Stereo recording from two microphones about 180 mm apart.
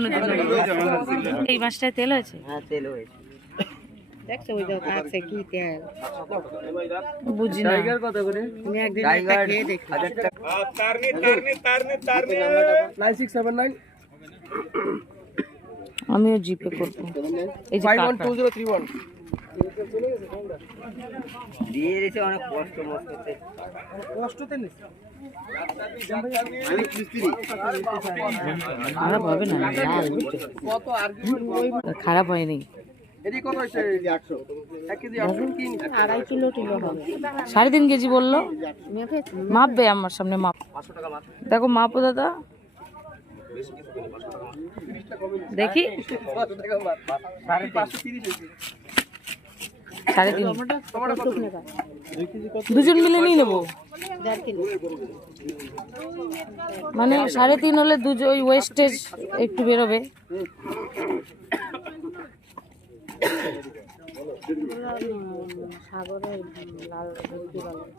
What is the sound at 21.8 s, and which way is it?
Speech, 70° left (ahead or behind).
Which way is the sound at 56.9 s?
25° left (ahead or behind).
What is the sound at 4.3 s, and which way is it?
Speech, 50° left (ahead or behind).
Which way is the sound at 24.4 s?
55° left (ahead or behind).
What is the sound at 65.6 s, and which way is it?
Speech, 85° left.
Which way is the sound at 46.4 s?
20° left (ahead or behind).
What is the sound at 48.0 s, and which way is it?
Speech, 30° left (ahead or behind).